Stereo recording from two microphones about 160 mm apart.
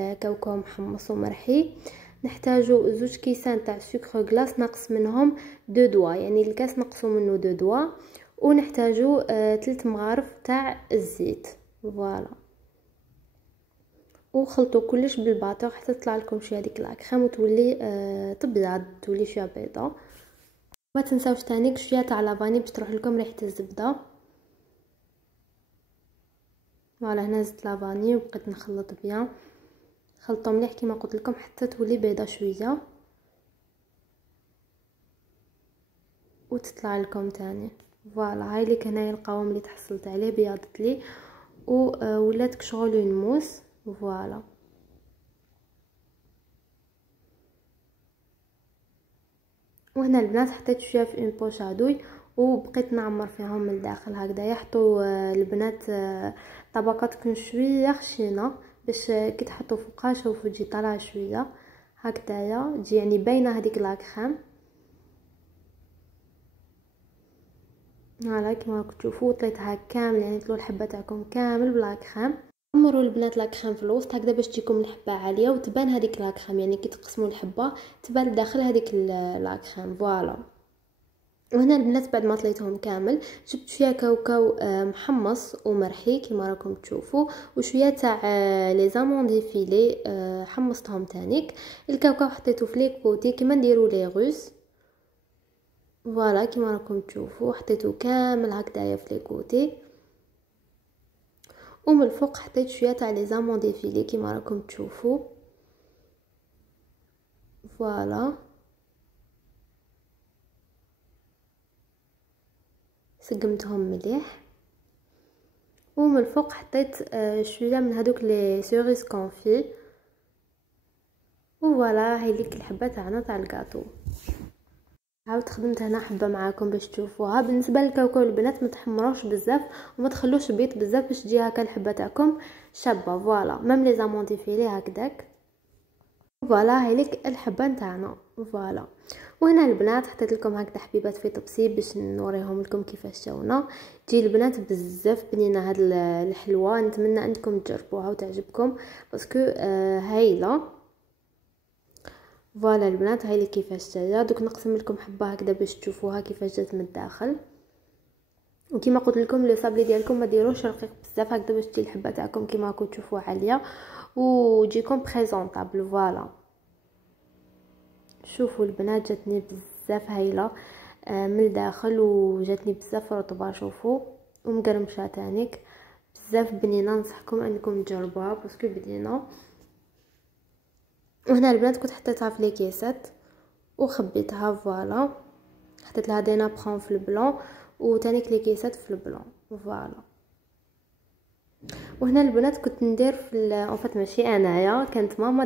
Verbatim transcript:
كاوكاو محمص ومرحي. نحتاجو زوج كيسان تاع سكر غلاس نقص منهم دو دوا، يعني الكاس نقصوا منه دو دوا، ونحتاجو ثلاث مغارف تاع الزيت. فوالا وخلطوا كلش بالباطور حتى تطلع لكم شويه هذيك لاكريم وتولي آه تبيض، تولي شويه بيضه. ما تنساوش تانيك شويه تاع لافاني باش تروح لكم ريحه الزبده. فوالا هنا زدت لافاني وبقيت نخلط بيان، خلطوا مليح كيما قلت لكم حتى تولي بيضه شويه وتطلع لكم تاني. فوالا هاي لك هنايا القوام اللي تحصلت عليه، بياضت لي وولات كشغل الموس. فوالا وهنا البنات حطيت شويه في اون بوش هادوي وبقيت نعمر فيهم من الداخل هكذا. يحطوا البنات طبقات تكون شويه خشينه باش كي تحطوا فوقها شوفوا تجي طالعه شويه هكذايا، تجي يعني باينه هذيك لاكريم. هالا كيما راكم تشوفوا طليتها كامل، يعني طلعوا الحبه تاعكم كامل بلاكريم. عمروا البنات لاكريم في الوسط هكذا باش تجيكم الحبه عاليه وتبان هذيك لاكريم، يعني كي تقسموا الحبه تبان داخل هذيك لاكريم. فوالا وهنا البنات بعد ما طليتهم كامل جبت شويه كاوكاو محمص ومرحي كيما راكم تشوفوا، وشويه تاع لي زاموندي فيلي حمصتهم تانيك. الكاوكاو حطيته في لي كوتي كيما نديروا لي غوز. فوالا كيما راكم تشوفوا حطيته كامل هكذايا في لي كوتي، ومن الفوق حطيت شويه تاع لي زاموندي فيلي كيما راكم تشوفوا. فوالا سقمتهم مليح، ومن الفوق حطيت شويه من هذوك لي سوريز كونفي. وفوالا هاي ليك الحبه تاعنا تاع الكاطو. عاود خدمت هنا حبه معاكم باش تشوفوها. بالنسبه للكاوكاو البنات ما تحمروش بزاف وما تخلوش بيض بزاف باش تجي هكا الحبه تاعكم شابه. فوالا ميم لي زاموندي فيلي هكذاك. فوالا هاي ليك الحبه نتاعنا. فوالا وهنا البنات حطيت لكم هكذا حبيبات في طبسي باش نوريهم لكم كيفاش جاونا. تجي البنات بزاف بنينه هاد الحلوه، نتمنى انكم تجربوها وتعجبكم باسكو آه هايله. فوالا البنات هاي اللي كيفاش جايه. دوك نقسم لكم حبه هكذا باش تشوفوها كيفاش جات من الداخل. وكما قلت لكم لو صابلي ديالكم ما ديروش رقيق بزاف هكذا باش تجي الحبه تاعكم كيما راكم تشوفوا عاليه وتجيكم بريزونطابل. فوالا شوفوا البنات جاتني بزاف هايله من الداخل وجاتني بزاف رطبه. شوفوا ومقرمشه تانيك بزاف بنينه، ننصحكم انكم تجربوها باسكو بنينه. وهنا البنات كنت حطيتها في لي كيسات وخبيتها. فوالا حطيت لها دي نابرون في البلون وتانيك لي كيسات في البلون. فوالا وهنا البنات كنت ندير في اون فات ماشي انايا، كانت ماما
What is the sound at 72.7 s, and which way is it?
Speech, 35° right (ahead or behind).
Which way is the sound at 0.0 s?
20° right (ahead or behind).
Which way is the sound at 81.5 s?
25° right (ahead or behind).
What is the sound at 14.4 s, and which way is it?
A woman's voice, 15° right (ahead or behind).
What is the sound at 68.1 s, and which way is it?
A woman's voice, 15° right (ahead or behind).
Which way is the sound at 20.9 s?
30° right (ahead or behind).